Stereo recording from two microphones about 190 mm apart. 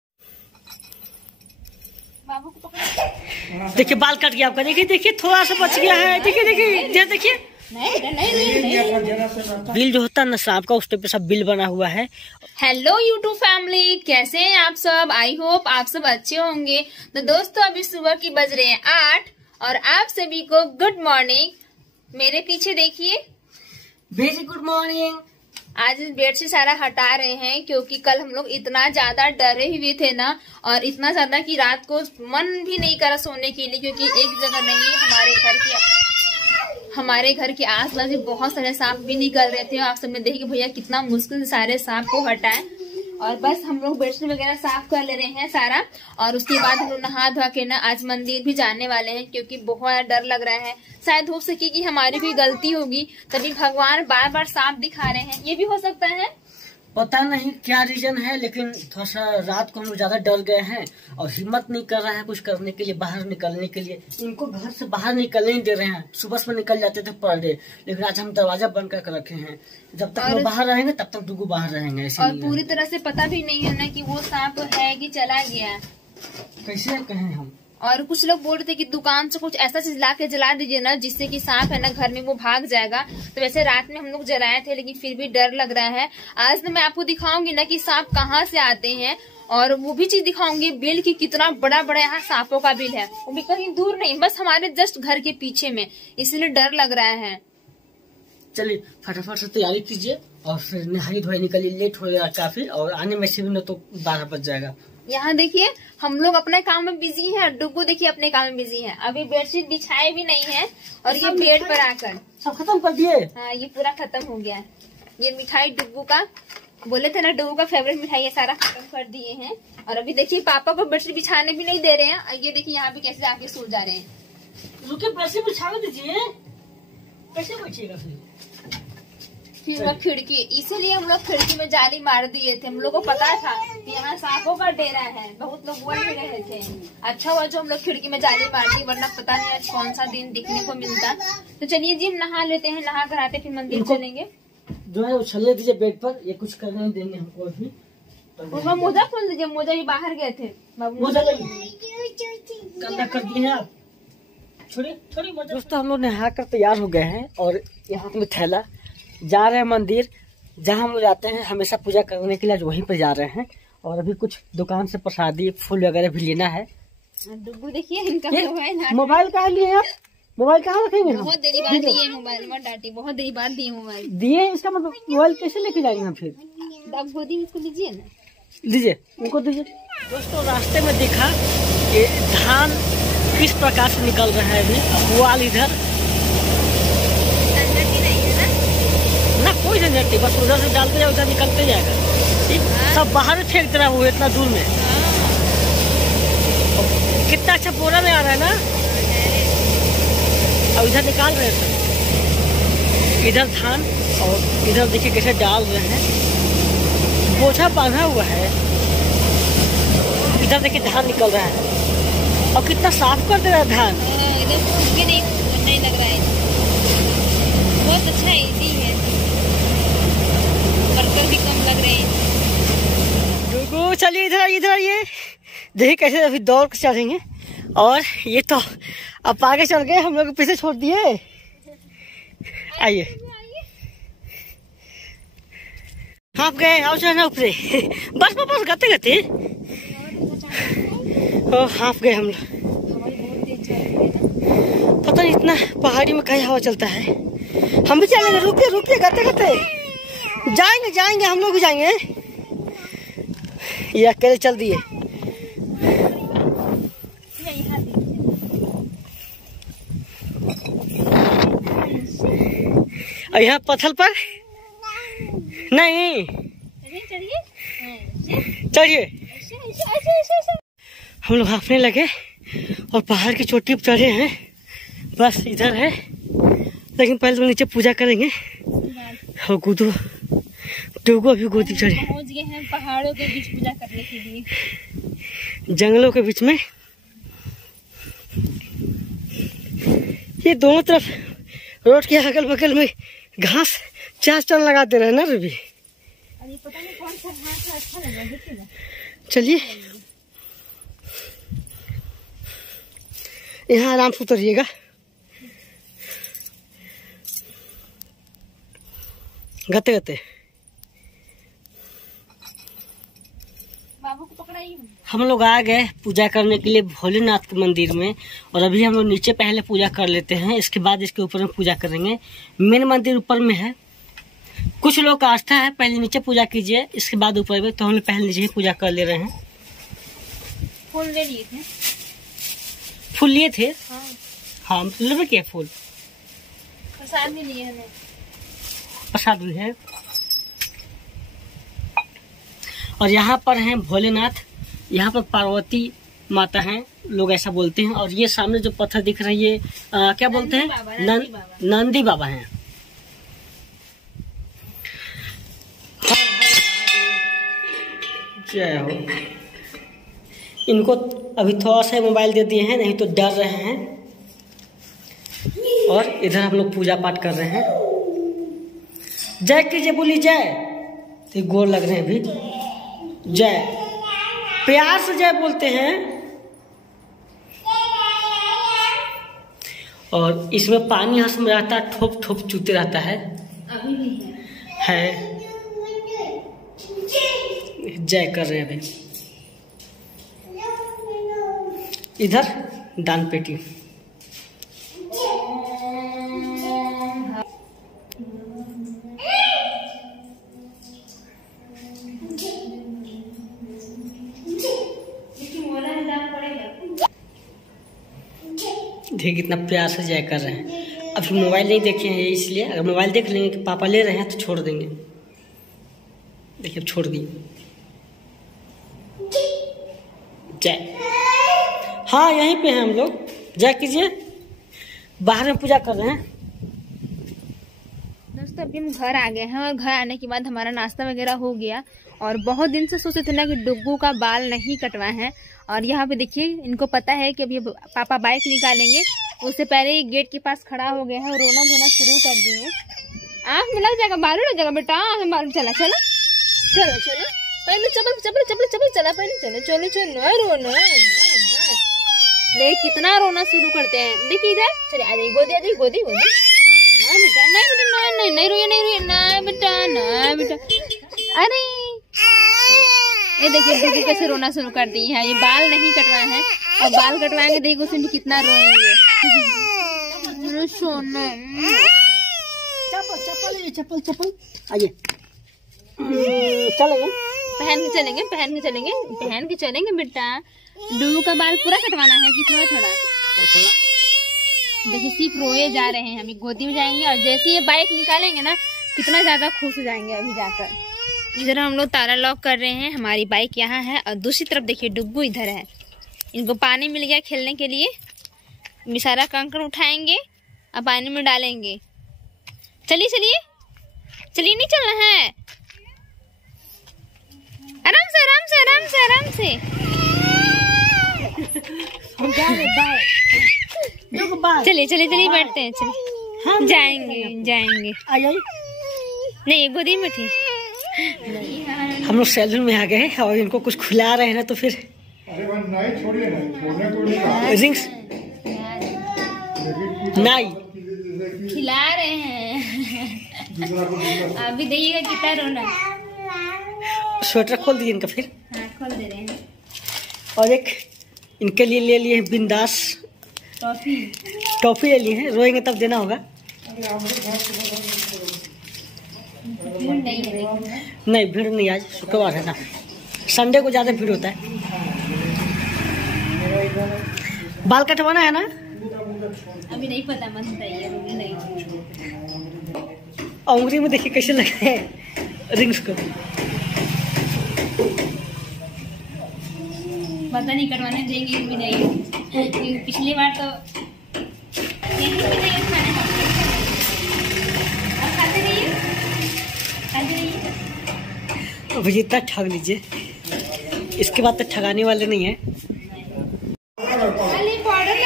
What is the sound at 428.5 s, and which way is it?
A woman's voice, 10° right (ahead or behind).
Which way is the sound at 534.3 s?
Centre (ahead or behind).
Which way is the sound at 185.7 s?
30° left (ahead or behind).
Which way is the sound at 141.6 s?
5° left (ahead or behind).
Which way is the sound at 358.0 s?
Centre (ahead or behind).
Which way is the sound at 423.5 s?
Centre (ahead or behind).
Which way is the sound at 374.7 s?
Centre (ahead or behind).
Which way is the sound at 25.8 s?
5° left (ahead or behind).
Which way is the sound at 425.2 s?
5° right (ahead or behind).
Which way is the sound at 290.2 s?
Centre (ahead or behind).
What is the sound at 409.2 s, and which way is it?
A man's voice, centre (ahead or behind).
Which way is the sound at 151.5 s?
5° right (ahead or behind).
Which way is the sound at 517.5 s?
Centre (ahead or behind).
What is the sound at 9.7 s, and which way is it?
Speech, centre (ahead or behind).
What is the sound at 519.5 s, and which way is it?
A woman's voice, 5° right (ahead or behind).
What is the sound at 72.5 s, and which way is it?
A woman's voice, 5° left (ahead or behind).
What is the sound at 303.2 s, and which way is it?
Speech, centre (ahead or behind).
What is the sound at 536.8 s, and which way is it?
Speech, centre (ahead or behind).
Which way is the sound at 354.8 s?
Centre (ahead or behind).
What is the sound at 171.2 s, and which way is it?
A woman's voice, 45° right (ahead or behind).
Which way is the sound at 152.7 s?
Centre (ahead or behind).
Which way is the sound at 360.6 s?
Centre (ahead or behind).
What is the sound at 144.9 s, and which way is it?
Speech, 25° right (ahead or behind).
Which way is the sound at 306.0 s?
Centre (ahead or behind).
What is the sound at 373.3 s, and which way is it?
A man's voice, centre (ahead or behind).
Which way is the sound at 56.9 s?
10° right (ahead or behind).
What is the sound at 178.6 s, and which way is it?
Speech, 15° left (ahead or behind).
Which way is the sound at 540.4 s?
5° right (ahead or behind).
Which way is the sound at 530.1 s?
Centre (ahead or behind).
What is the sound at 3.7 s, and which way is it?
Speech, centre (ahead or behind).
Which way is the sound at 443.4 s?
10° right (ahead or behind).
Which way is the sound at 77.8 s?
10° left (ahead or behind).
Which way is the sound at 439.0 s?
25° right (ahead or behind).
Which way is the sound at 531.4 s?
Centre (ahead or behind).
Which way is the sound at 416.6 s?
Centre (ahead or behind).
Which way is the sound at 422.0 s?
Centre (ahead or behind).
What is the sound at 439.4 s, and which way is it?
A woman's voice, 10° right (ahead or behind).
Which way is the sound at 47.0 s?
5° left (ahead or behind).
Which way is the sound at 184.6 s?
30° left (ahead or behind).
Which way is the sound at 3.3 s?
Centre (ahead or behind).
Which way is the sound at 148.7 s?
5° left (ahead or behind).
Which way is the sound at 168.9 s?
10° left (ahead or behind).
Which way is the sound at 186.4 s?
Centre (ahead or behind).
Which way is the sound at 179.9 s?
Centre (ahead or behind).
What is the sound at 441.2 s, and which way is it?
Speech, 30° right (ahead or behind).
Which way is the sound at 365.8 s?
Centre (ahead or behind).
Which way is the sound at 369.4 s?
5° right (ahead or behind).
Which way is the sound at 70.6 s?
10° right (ahead or behind).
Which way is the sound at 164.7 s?
5° left (ahead or behind).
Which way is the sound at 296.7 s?
5° right (ahead or behind).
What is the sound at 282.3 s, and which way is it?
Speech, centre (ahead or behind).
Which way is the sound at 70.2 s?
5° left (ahead or behind).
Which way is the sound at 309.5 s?
Centre (ahead or behind).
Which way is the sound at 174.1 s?
10° left (ahead or behind).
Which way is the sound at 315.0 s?
Centre (ahead or behind).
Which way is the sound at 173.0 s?
30° right (ahead or behind).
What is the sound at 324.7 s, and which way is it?
Speech, centre (ahead or behind).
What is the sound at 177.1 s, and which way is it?
Speech, 25° right (ahead or behind).